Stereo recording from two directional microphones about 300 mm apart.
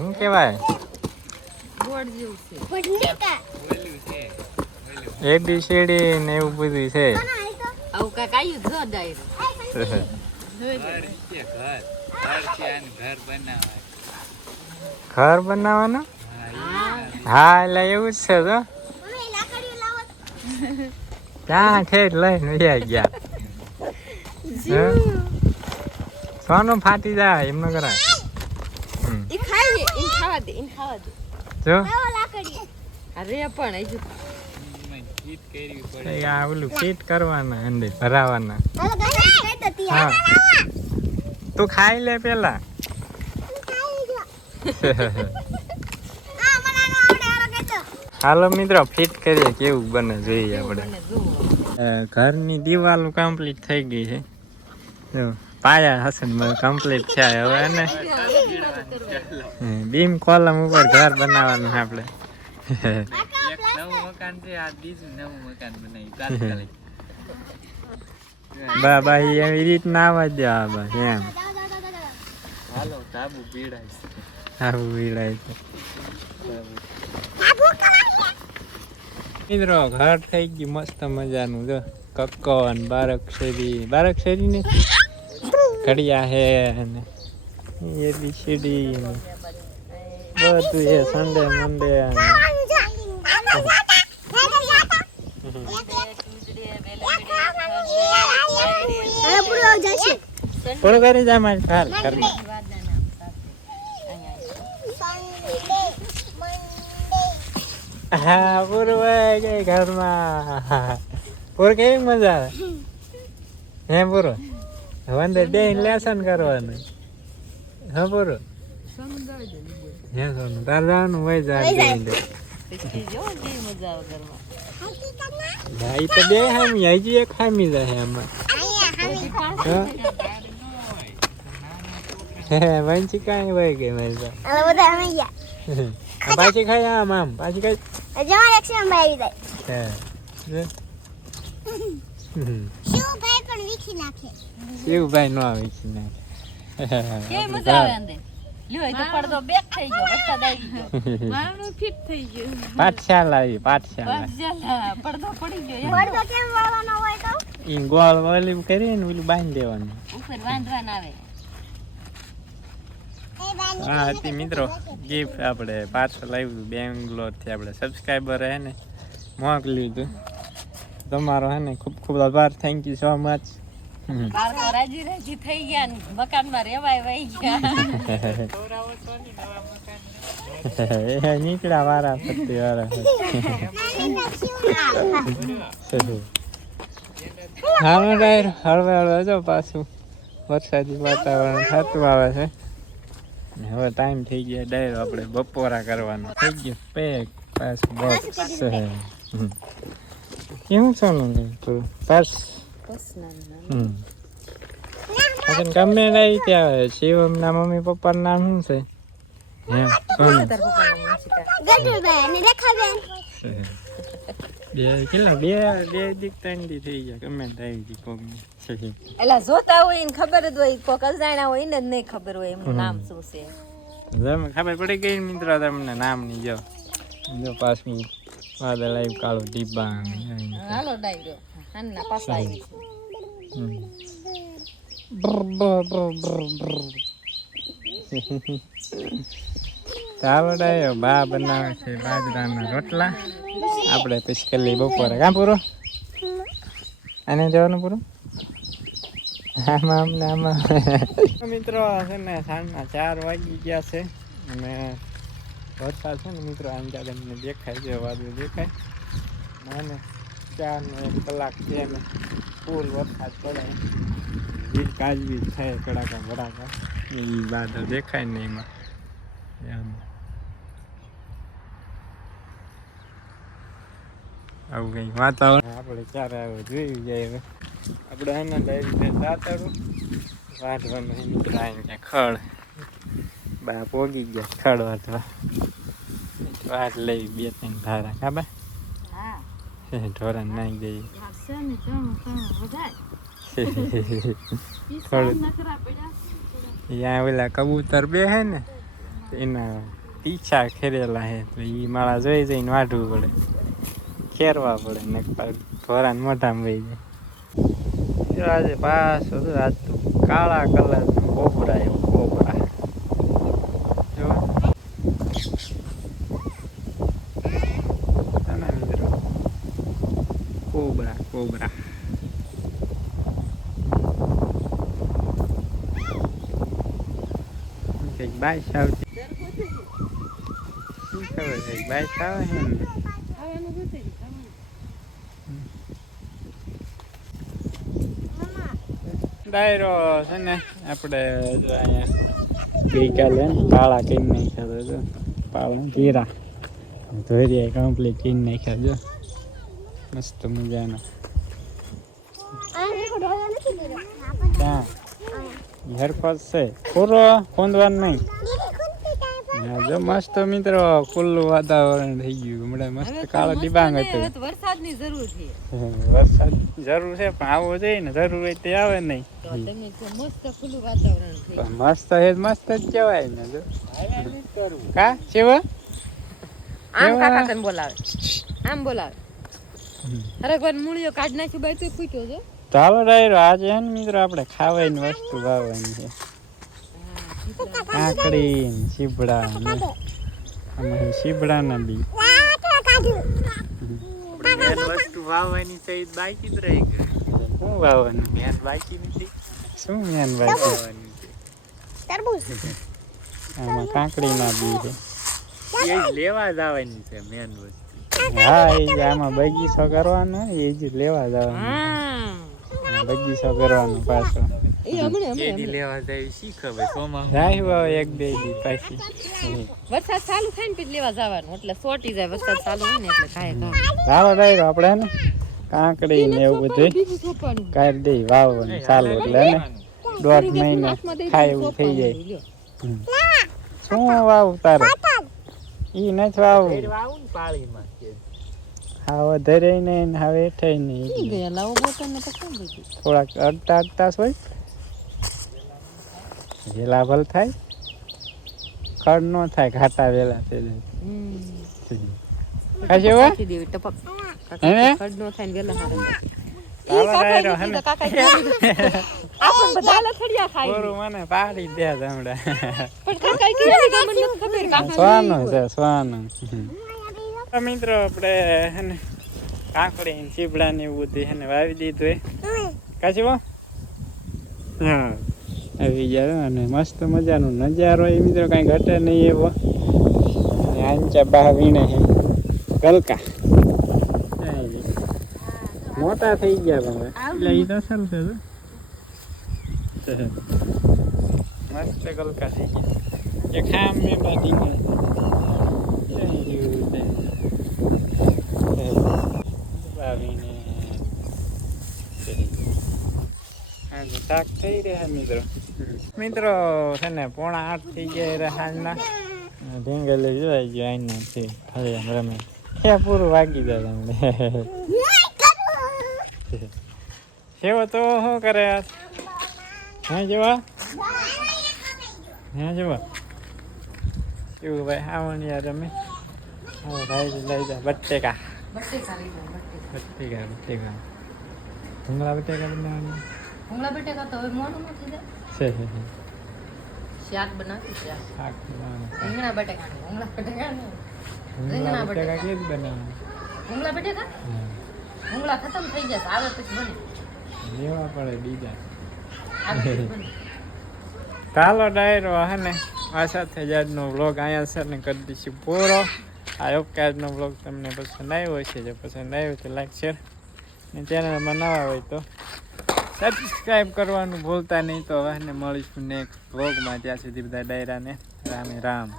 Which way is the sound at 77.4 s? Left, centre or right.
Left.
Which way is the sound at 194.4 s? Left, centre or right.
Centre.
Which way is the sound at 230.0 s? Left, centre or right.
Centre.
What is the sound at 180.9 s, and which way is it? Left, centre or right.
Speech, centre.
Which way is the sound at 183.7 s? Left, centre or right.
Centre.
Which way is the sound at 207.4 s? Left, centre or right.
Centre.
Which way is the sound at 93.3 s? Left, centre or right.
Centre.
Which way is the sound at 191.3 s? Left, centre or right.
Centre.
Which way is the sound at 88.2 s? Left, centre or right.
Centre.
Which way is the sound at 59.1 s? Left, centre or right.
Centre.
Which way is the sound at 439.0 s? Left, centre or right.
Right.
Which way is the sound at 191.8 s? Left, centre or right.
Centre.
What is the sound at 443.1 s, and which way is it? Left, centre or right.
Speech, right.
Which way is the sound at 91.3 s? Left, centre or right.
Centre.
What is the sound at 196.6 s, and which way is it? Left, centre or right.
Speech, centre.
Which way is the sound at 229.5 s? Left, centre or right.
Centre.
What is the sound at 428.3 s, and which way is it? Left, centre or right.
Speech, centre.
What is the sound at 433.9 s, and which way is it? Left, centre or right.
Speech, centre.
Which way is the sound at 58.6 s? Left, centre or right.
Right.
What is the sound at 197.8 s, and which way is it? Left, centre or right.
Speech, centre.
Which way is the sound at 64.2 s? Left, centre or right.
Centre.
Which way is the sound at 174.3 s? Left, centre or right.
Centre.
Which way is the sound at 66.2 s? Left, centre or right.
Centre.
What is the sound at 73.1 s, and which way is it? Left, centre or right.
Speech, centre.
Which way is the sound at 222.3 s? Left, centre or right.
Centre.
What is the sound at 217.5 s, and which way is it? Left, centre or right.
Speech, centre.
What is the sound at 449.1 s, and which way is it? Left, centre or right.
Speech, right.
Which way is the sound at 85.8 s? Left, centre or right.
Centre.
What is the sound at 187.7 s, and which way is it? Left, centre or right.
Speech, centre.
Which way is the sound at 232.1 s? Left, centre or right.
Centre.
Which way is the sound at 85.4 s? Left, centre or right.
Centre.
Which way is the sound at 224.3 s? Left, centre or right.
Centre.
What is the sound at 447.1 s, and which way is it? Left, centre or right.
Speech, right.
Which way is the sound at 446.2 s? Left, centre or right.
Centre.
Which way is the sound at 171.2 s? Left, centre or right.
Centre.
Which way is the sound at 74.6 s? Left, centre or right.
Centre.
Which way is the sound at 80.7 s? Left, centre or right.
Centre.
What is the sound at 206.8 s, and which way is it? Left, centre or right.
Speech, centre.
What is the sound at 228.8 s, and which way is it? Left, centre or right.
Speech, centre.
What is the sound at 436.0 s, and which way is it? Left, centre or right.
Speech, centre.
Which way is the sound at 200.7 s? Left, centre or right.
Centre.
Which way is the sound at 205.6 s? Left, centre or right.
Centre.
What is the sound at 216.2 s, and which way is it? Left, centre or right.
Speech, left.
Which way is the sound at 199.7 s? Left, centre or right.
Centre.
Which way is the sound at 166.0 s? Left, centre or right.
Centre.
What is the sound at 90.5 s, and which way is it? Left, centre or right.
Speech, centre.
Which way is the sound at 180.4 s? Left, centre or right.
Centre.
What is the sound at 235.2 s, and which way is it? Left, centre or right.
Speech, centre.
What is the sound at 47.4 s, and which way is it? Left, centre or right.
A child's voice, centre.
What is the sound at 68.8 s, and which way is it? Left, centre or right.
Speech, centre.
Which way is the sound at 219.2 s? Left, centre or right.
Centre.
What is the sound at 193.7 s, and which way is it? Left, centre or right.
Speech, right.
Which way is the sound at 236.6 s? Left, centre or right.
Centre.